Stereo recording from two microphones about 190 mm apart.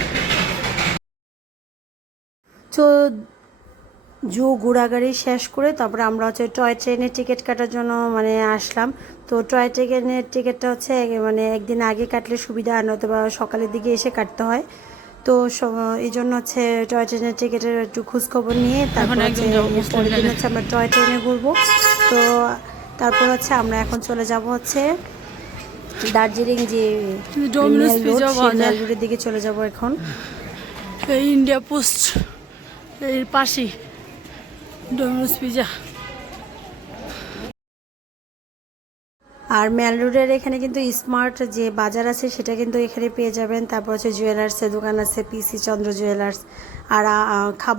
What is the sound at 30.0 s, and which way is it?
A woman's voice, 10° left (ahead or behind).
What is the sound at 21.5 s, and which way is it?
Jingle bell, 35° right (ahead or behind).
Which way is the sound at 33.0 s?
15° left (ahead or behind).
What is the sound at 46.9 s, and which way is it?
A woman's voice, 10° right (ahead or behind).